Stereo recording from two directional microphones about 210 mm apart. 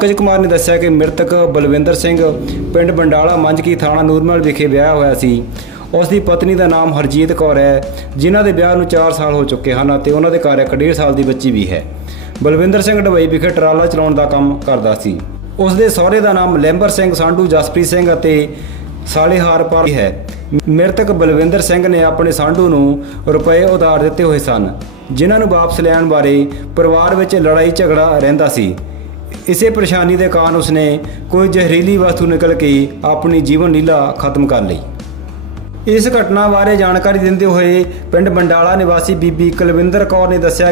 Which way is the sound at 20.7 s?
60° right (ahead or behind).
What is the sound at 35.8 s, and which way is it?
A man's voice, 55° right (ahead or behind).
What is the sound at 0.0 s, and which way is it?
A man's voice, 55° right (ahead or behind).